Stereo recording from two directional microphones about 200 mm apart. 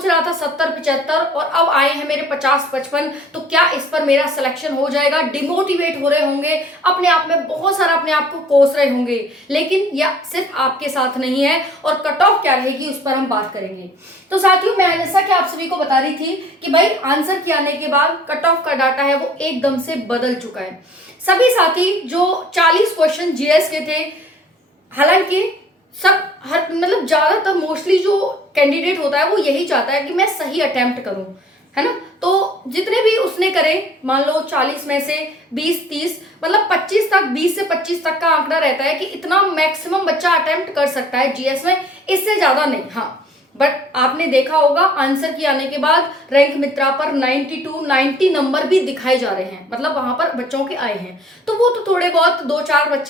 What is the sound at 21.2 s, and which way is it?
A woman's voice, 10° right (ahead or behind).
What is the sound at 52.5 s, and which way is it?
A woman's voice, centre (ahead or behind).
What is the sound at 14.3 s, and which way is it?
A woman's voice, 10° right (ahead or behind).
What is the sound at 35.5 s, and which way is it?
A woman's voice, centre (ahead or behind).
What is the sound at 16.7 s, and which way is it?
A woman's voice, 15° right (ahead or behind).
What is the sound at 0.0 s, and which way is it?
A woman's voice, centre (ahead or behind).